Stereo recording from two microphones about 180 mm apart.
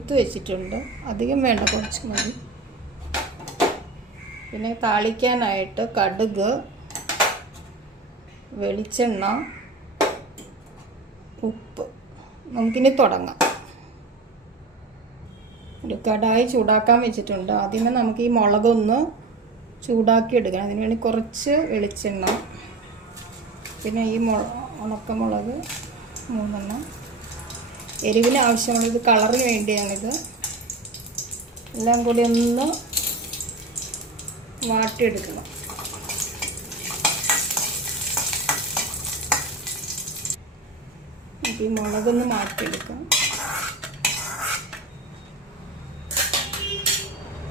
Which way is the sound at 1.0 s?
45° right (ahead or behind).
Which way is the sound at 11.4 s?
35° right (ahead or behind).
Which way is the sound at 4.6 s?
25° right (ahead or behind).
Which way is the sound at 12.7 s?
35° right (ahead or behind).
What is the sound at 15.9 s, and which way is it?
A woman's voice, 40° right (ahead or behind).